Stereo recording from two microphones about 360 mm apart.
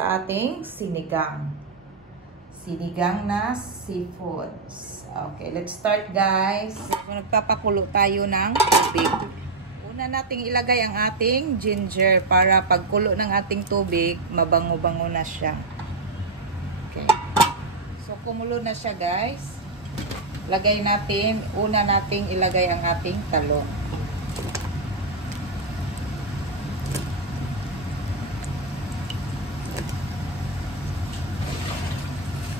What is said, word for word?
ating sinigang. Sinigang na seafoods. Okay, let's start guys. Nagpapakulo tayo ng tubig. Una nating ilagay ang ating ginger para pagkulo ng ating tubig, mabango-bango na siya. Okay. So, kumulo na siya guys. Lagay natin, una nating ilagay ang ating talong.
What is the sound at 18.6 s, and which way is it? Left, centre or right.
A woman's voice, centre.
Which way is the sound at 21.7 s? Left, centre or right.
Centre.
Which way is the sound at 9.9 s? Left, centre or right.
Right.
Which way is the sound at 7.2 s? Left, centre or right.
Right.